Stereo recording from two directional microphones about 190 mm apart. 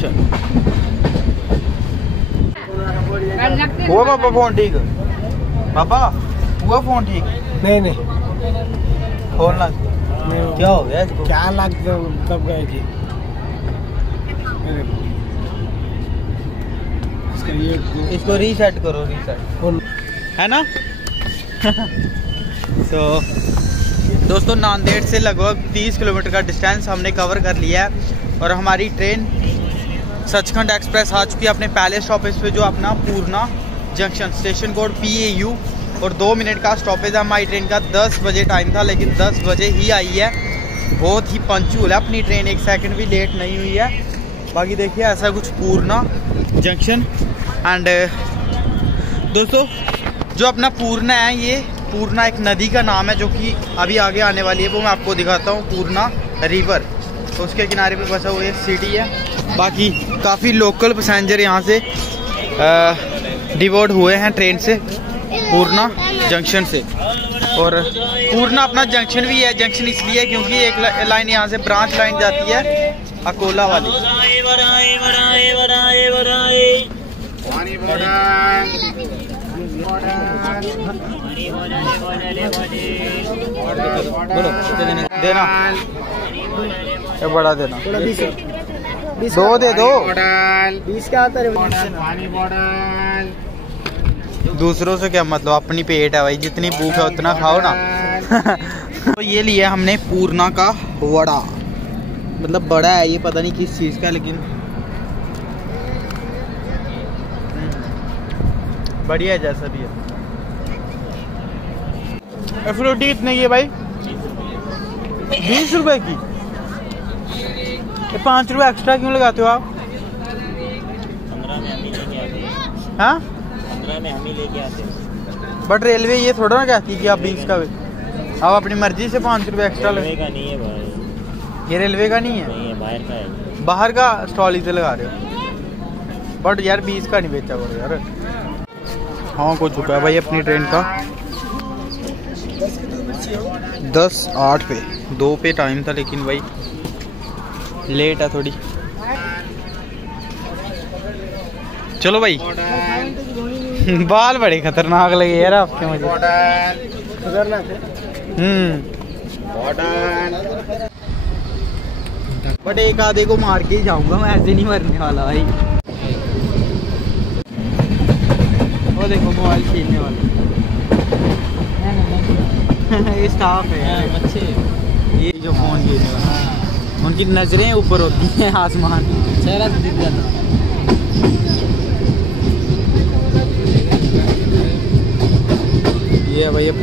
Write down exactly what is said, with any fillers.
हुआ पापा फोन ठीक? पापा हुआ फोन ठीक? नहीं नहीं खोलना। क्या हो गया? क्या लाख कब गए थे? इसको रीसेट करो, रीसेट है ना। तो दोस्तों नांदेड़ से लगभग तीस किलोमीटर का डिस्टेंस हमने कवर कर लिया है और हमारी ट्रेन सचखंड एक्सप्रेस आ चुकी है अपने पहले स्टॉपेज पे, जो अपना पूर्णा junction, station code P A you, और दो मिनट का स्टॉपेज है। हमारी ट्रेन का दस बजे टाइम था लेकिन दस बजे ही आई है। बहुत ही पंक्चुअल है अपनी ट्रेन, एक सेकंड भी लेट नहीं हुई है। बाकी देखिए ऐसा कुछ पूर्णा जंक्शन। एंड दोस्तों जो अपना पूर्णा है, ये पूर्णा एक नदी का नाम है जो कि अभी आगे आने वाली है, वो मैं आपको दिखाता हूँ। पूर्णा रिवर, तो उसके किनारे पे बसा हुआ ये सिटी है। बाकी काफ़ी लोकल पैसेंजर यहाँ से डिवोर्ट हुए हैं ट्रेन से पूर्णा जंक्शन से। और पूर्णा अपना जंक्शन भी है, जंक्शन इसलिए क्योंकि एक लाइन यहाँ से ब्रांच लाइन जाती है अकोला वाली। देना ये बड़ा देना, दो दे दो, बीस का आता है। दूसरों से क्या मतलब, अपनी पेट है भाई, जितनी भूख है उतना खाओ ना। तो ये लिया हमने पूर्णा का वड़ा, मतलब बड़ा है ये, पता नहीं किस चीज़ का, लेकिन बढ़िया है जैसा भी है। फ्रूटी कितने की है भाई? बीस रुपए की। ये पाँच रुपए एक्स्ट्रा क्यों लगाते हो आप? हाँ में हम ही लेके आते हैं। बट रेलवे ये थोड़ा ना कहती कि आप बीस का, आप अपनी मर्जी से पाँच रुपए एक्स्ट्रा लगे। का नहीं है भाई, ये रेलवे का नहीं है, नहीं है बाहर का है। बाहर का स्टॉल ही से लगा रहे हो। बट यार बीस का नहीं बेचा करो यार। हाँ हो चुका है भाई अपनी ट्रेन का दस आठ पे, दो पे टाइम था लेकिन भाई लेट है थोड़ी। चलो भाई, बाल बड़े खतरनाक लगे यार आपके मुझे। हम्म बट एक आधे को मार के ही जाऊंगा मैं, ऐसे नहीं मरने वाला भाई। वो देखो मोबाइल छीनने वाला ये स्टाफ है यार, बच्चे ये जो फोन छीनने वाला, उनकी नजरें ऊपर होती हैं आसमान, चेहरा से दिख जाता। ये भाई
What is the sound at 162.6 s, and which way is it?
Speech, 25° right (ahead or behind).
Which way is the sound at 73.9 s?
60° left (ahead or behind).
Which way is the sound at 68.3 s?
5° left (ahead or behind).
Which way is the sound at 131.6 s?
5° left (ahead or behind).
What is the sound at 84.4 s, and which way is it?
Speech, 55° left (ahead or behind).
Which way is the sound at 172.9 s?
Centre (ahead or behind).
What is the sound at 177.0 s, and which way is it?
Speech, 25° left (ahead or behind).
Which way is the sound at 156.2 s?
55° left (ahead or behind).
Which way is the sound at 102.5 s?
20° right (ahead or behind).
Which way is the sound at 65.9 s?
35° left (ahead or behind).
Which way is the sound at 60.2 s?
15° right (ahead or behind).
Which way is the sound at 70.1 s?
5° left (ahead or behind).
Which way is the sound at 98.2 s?
10° left (ahead or behind).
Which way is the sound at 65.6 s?
10° left (ahead or behind).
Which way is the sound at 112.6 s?
Centre (ahead or behind).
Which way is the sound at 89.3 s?
15° left (ahead or behind).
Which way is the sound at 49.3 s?
45° right (ahead or behind).